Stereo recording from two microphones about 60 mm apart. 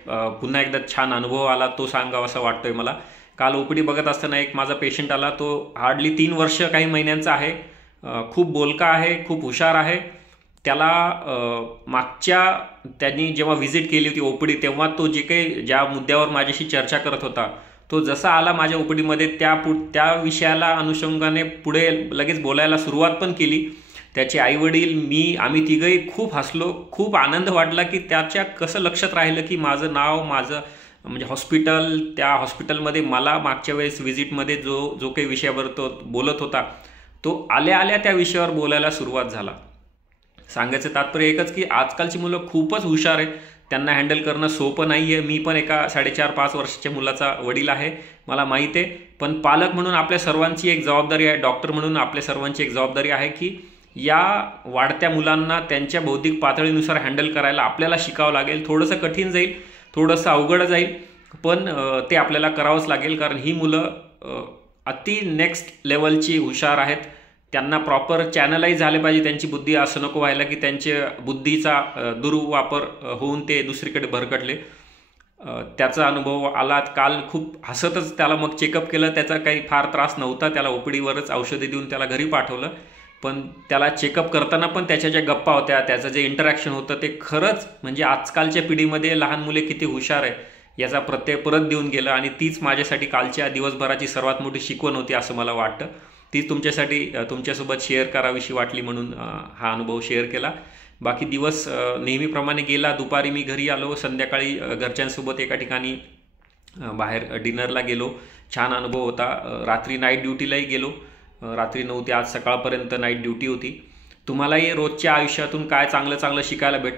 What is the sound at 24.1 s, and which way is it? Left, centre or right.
Speech, left.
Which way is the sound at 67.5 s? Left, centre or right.
Left.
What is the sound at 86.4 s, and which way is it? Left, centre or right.
Speech, centre.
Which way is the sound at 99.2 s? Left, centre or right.
Centre.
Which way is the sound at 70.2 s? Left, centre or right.
Left.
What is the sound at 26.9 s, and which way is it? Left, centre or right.
Speech, left.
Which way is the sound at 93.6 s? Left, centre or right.
Left.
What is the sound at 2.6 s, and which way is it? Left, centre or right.
A man's voice, left.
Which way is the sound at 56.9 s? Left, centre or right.
Left.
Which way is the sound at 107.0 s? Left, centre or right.
Left.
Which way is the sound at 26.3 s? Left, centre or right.
Left.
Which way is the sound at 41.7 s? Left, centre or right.
Left.